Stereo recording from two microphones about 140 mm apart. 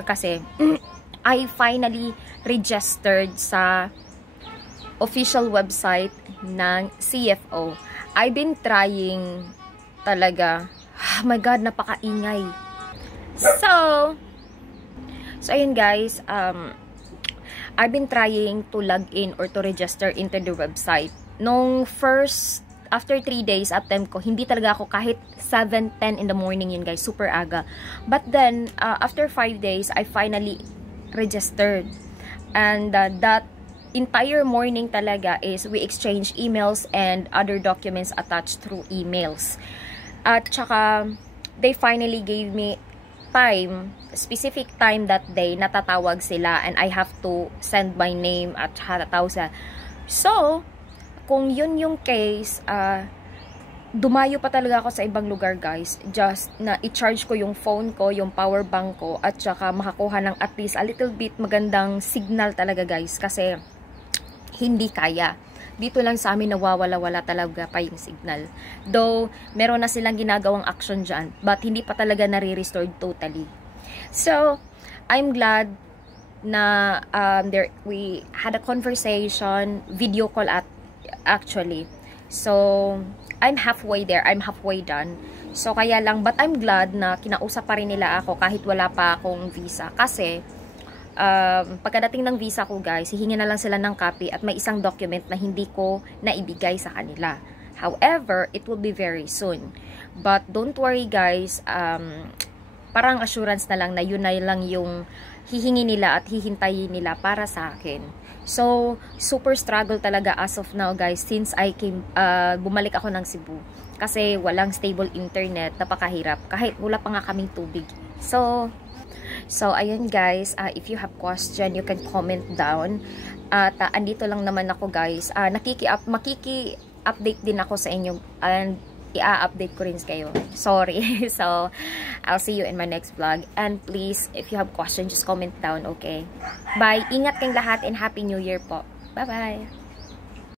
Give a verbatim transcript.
Kasi I finally registered sa official website ng C F O. I've been trying talaga. Oh my God, napakaingay. So, so ayun guys, um, I've been trying to log in or to register into the website. Nung first, after three days attempt ko, hindi talaga ako kahit seven, ten in the morning yun guys, super aga. But then, uh, after five days, I finally registered. And uh, that entire morning talaga is we exchange emails and other documents attached through emails. At saka, they finally gave me time, specific time that day, natatawag sila and I have to send my name at tatawag. So, kung yun yung case, uh, dumayo pa talaga ako sa ibang lugar guys, just na i-charge ko yung phone ko, yung power bank ko, at saka makakuha ng at least a little bit magandang signal talaga guys, kasi hindi kaya. Dito lang sa amin nawawala-wala talaga pa yung signal. Though, meron na silang ginagawang action dyan, but hindi pa talaga nare-restored totally. So, I'm glad na um, there, we had a conversation, video call at actually. So, I'm halfway there. I'm halfway done. So, kaya lang, but I'm glad na kinausap pa rin nila ako kahit wala pa akong visa. Kasi, um, pagkadating ng visa ko guys, hihingin na lang sila ng copy at may isang document na hindi ko naibigay sa kanila. However, it will be very soon. But, don't worry guys, um, parang assurance na lang na yun na lang yung hihingi nila at hihintayin nila para sa akin. So, super struggle talaga as of now guys since I came, uh, bumalik ako ng Cebu. Kasi walang stable internet, napakahirap. Kahit wala pa nga kaming tubig. So, so ayun guys, uh, if you have question, you can comment down. At uh, andito lang naman ako guys. Uh, nakiki-up, makiki-update din ako sa inyo and i-update ko rin kayo. Sorry. So, I'll see you in my next vlog. And please, if you have questions, just comment down, okay? Bye! Ingat kayong lahat and Happy New Year po. Bye-bye!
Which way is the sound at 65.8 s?
20° left (ahead or behind).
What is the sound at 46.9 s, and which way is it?
A woman's voice, 15° left (ahead or behind).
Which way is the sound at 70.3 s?
15° left (ahead or behind).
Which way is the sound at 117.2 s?
15° left (ahead or behind).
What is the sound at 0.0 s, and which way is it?
A woman's voice, 15° left (ahead or behind).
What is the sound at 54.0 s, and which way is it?
A woman's voice, 20° left (ahead or behind).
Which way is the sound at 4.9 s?
20° left (ahead or behind).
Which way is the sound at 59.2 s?
20° left (ahead or behind).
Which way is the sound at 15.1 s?
15° left (ahead or behind).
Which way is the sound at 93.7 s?
15° left (ahead or behind).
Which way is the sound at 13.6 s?
15° left (ahead or behind).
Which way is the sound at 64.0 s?
20° left (ahead or behind).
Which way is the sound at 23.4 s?
15° left (ahead or behind).